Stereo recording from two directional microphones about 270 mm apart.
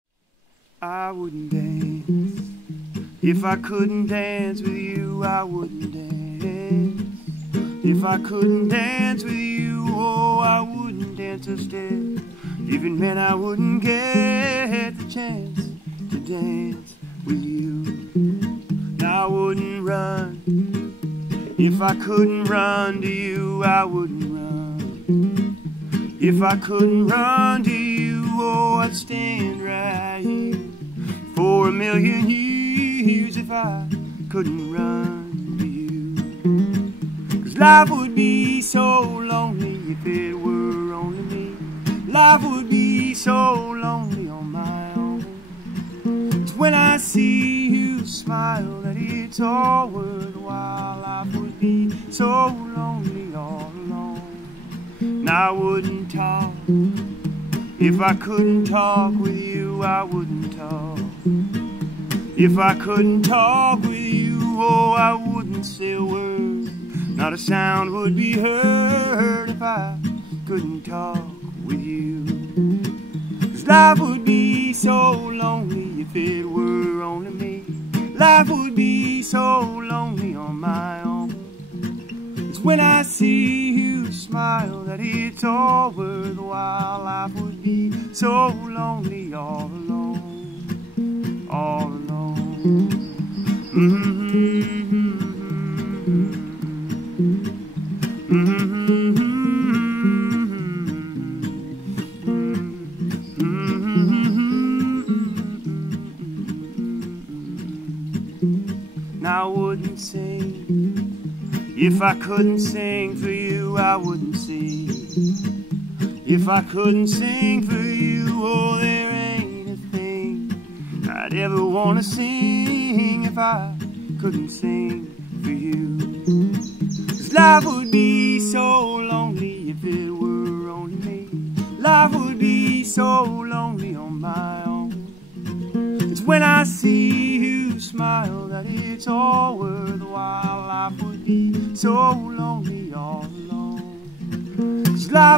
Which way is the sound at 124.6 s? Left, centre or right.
Centre.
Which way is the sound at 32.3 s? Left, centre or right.
Right.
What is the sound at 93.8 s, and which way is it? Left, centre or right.
Music, centre.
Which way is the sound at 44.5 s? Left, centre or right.
Right.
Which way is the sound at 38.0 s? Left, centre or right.
Right.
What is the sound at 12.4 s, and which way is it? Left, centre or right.
Music, centre.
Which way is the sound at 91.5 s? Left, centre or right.
Centre.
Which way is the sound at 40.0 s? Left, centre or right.
Centre.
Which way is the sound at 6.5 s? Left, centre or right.
Centre.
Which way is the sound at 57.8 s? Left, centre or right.
Centre.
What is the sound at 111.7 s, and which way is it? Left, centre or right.
Music, centre.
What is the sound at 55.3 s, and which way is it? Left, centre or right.
Music, centre.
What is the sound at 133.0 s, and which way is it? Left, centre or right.
Music, centre.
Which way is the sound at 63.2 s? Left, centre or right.
Right.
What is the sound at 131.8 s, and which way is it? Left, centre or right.
Music, centre.